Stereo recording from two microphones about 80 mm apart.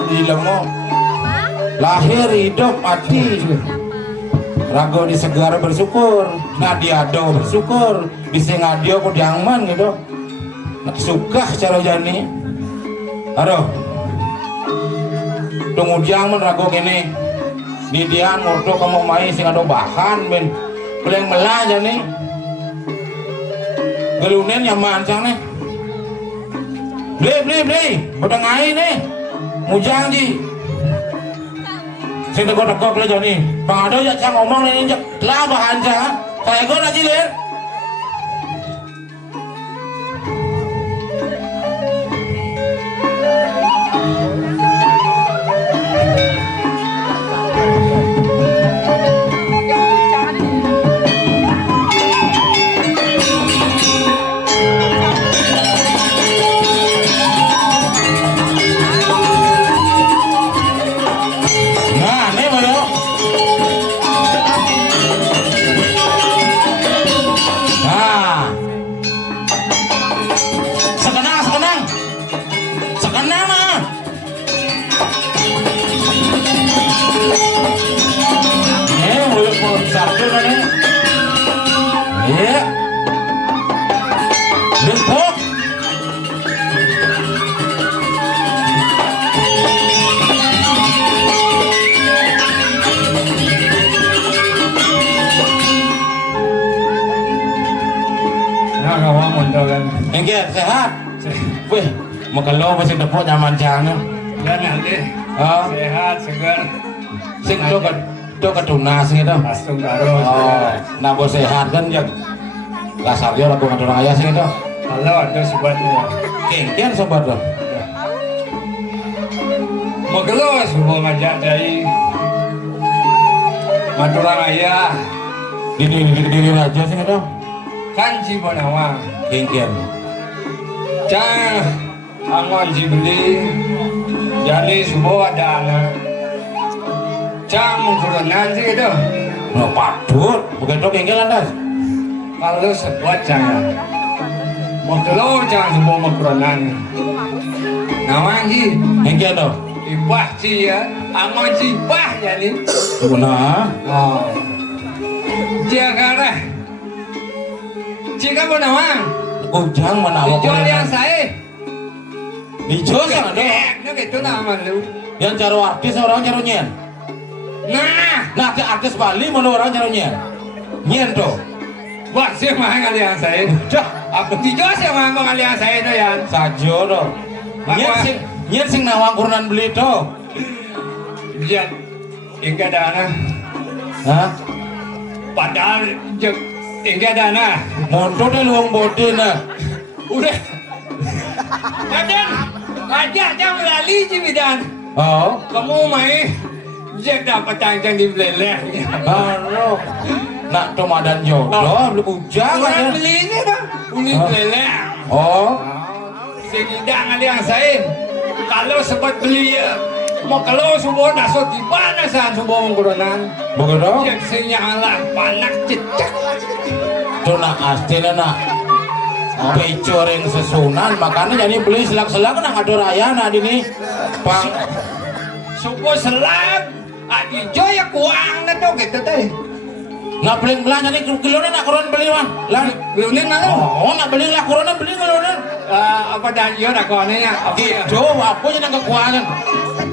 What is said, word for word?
di lemok lahir hidup mati rago di segara bersyukur nah diado bersyukur bisa ngadio kok diangman gitu nak suka cara jani aduh tunggu diangman rago kene di dia ngurdo kamu main sing ada bahan men paling melah jani gelunen nyaman cang nih beli beli beli udah ngai nih mujang ji sing tegok-tegok le jani pangado ya cang ngomong ini lah bahan cang saya gon aja ler Engger sehat. Wih, makalo masih depot nyaman jangan. Ya nanti. Oh. Sehat, segar. Sing do ke do ke tunas gitu. Langsung karo. Oh, nah bos sehat kan ya. Lasaryo lagu ngadon ayah sing gitu. Halo, ada sobatnya. Kengkian sobat lo. Makalo semua ngajak dari Madura ayah. Dini dini dini aja sing gitu. Kanji Bonawang. Kengkian. Cang angon jibeli jadi semua ada anak cang mengkurunan sih gitu no padut bukan dok yang landas kalau sebuat cang mau keluar cang semua mengkurunan namanya sih yang gitu ibah sih ya angon jibah jadi benar oh jaga jika Bonawang ujang menawa dijual yang saya dijual kan ada itu nama lu yang caro artis orang caro nyen nah nah ke artis Bali mana orang caro nyen nyen tuh buat sih mah ngali yang saya dah aku dijual sih mah ngali yang saya itu ya sajo tuh nyen sing nyen sing nawang kurunan beli tuh iya enggak ada anak hah padahal jeng enggak ada anak montone luang bodi nah udah kadang aja jangan lali cibidan oh kamu main jek dapat tangcang di beleleh baru nak tomadan jodoh beli ujang aja beli ini bang ini beleleh oh sehingga ngali yang saya kalau sempat beli mau kalau semua nasut di mana saat semua menggunakan begitu jek senyala panas cecak itu nak aslinya nak pecoreng sesunan makanya jadi beli selak-selak nak ada raya nah ini pang suku selak adi joya kuang na to gitu teh nak beli belanja nih kilonya nak kurang beli mah lah kilonya mana oh nak beli lah kurang beli kilonya apa dan iya nak kuangnya gitu aku jadi nak kekuangan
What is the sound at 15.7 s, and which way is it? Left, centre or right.
Speech, left.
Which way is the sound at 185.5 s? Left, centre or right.
Left.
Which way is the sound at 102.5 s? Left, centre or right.
Left.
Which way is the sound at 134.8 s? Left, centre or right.
Right.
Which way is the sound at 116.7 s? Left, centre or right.
Left.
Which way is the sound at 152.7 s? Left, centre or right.
Right.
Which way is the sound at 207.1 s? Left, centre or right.
Left.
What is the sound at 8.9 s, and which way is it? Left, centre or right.
A man's voice, left.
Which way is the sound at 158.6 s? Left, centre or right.
Left.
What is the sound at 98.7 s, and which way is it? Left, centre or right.
Music, left.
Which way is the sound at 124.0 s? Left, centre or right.
Left.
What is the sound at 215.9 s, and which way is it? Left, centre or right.
Music, right.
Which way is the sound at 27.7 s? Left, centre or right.
Left.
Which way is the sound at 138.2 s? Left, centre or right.
Left.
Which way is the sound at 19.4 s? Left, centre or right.
Left.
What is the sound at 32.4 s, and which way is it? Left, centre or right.
A man's voice, left.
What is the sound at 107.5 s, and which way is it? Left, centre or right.
A man's voice, left.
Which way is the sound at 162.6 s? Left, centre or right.
Left.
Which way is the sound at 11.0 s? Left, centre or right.
Left.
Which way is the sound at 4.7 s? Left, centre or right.
Left.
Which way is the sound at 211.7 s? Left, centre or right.
Left.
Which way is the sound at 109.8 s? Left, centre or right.
Centre.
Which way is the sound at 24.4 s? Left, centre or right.
Left.